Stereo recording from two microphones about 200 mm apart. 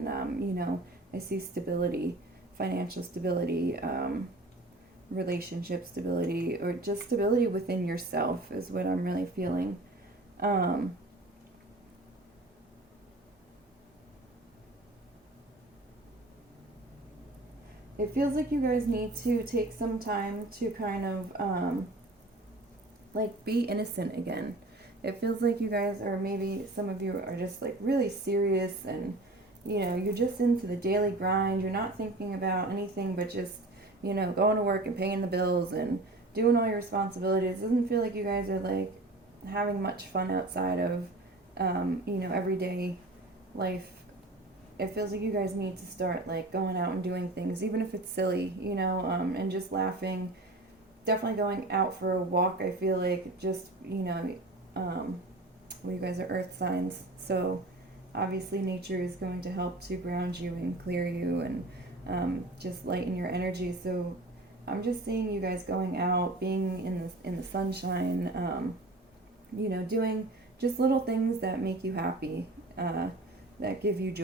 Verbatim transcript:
um, you know, I see stability, financial stability, um, relationship stability, or just stability within yourself is what I'm really feeling. Um, it feels like you guys need to take some time to kind of, um, like, be innocent again. It feels like you guys are, maybe some of you are just like really serious, and you know, you're just into the daily grind. You're not thinking about anything but just, you know, going to work and paying the bills and doing all your responsibilities. It doesn't feel like you guys are like having much fun outside of, um, you know, everyday life. It feels like you guys need to start like going out and doing things, even if it's silly, you know, um, and just laughing. Definitely going out for a walk. I feel like just, you know, um, well, you guys are earth signs, so obviously nature is going to help to ground you and clear you and um, just lighten your energy. So I'm just seeing you guys going out, being in the in the sunshine, um, you know, doing just little things that make you happy, uh, that give you joy.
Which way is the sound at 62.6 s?
55° right (ahead or behind).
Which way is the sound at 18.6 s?
50° right (ahead or behind).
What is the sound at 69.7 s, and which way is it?
A woman's voice, 55° right (ahead or behind).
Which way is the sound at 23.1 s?
50° right (ahead or behind).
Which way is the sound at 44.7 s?
55° right (ahead or behind).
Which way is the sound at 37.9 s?
50° right (ahead or behind).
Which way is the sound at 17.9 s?
45° right (ahead or behind).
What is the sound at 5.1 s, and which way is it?
Speech, 50° right (ahead or behind).